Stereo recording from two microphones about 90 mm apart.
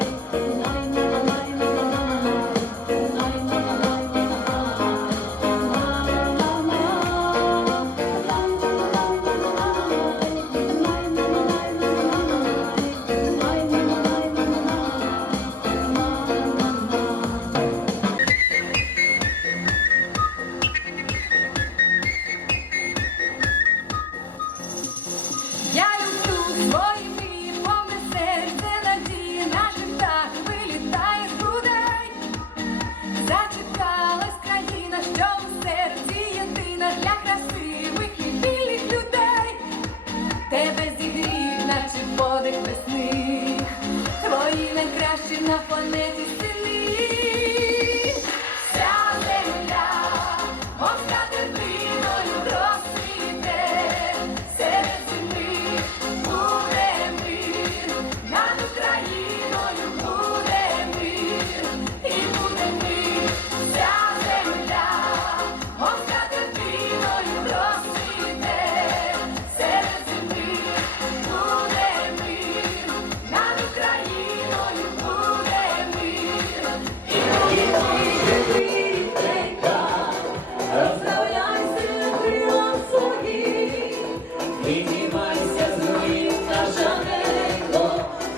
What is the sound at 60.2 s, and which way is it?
Music, 20° left (ahead or behind).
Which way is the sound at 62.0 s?
20° left (ahead or behind).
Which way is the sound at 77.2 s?
15° left (ahead or behind).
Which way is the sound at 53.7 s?
20° left (ahead or behind).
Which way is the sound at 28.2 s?
25° left (ahead or behind).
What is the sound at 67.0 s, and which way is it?
Music, 20° left (ahead or behind).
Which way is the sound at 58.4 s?
20° left (ahead or behind).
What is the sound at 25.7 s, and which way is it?
Music, 20° left (ahead or behind).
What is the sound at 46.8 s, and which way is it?
Music, 20° left (ahead or behind).